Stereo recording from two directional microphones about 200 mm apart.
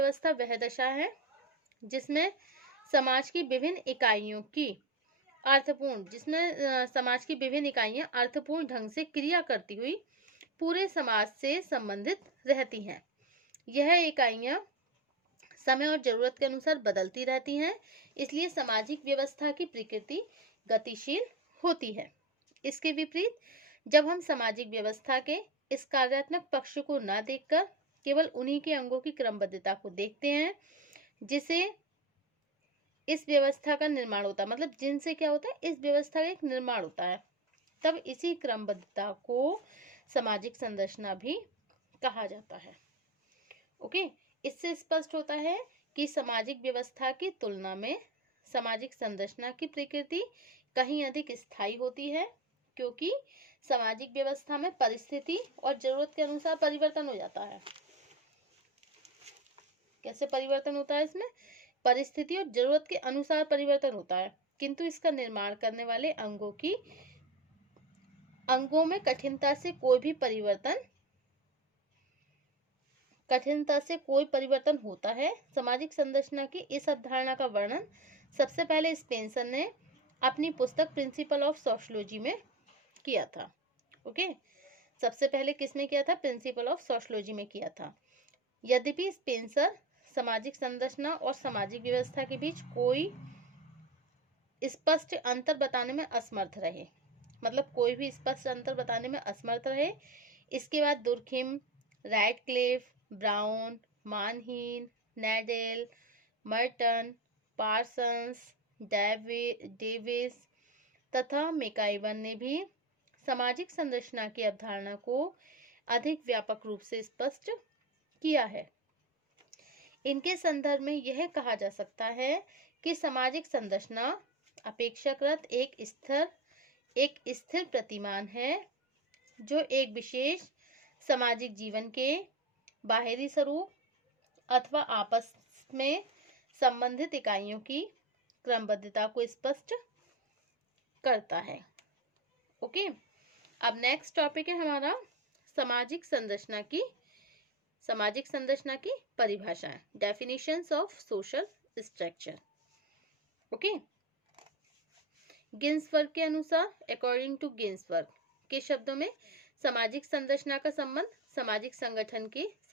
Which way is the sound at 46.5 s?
45° right (ahead or behind).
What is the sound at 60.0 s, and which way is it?
Speech, 35° right (ahead or behind).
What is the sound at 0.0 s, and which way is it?
A woman's voice, 45° right (ahead or behind).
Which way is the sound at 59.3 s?
30° right (ahead or behind).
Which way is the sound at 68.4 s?
45° right (ahead or behind).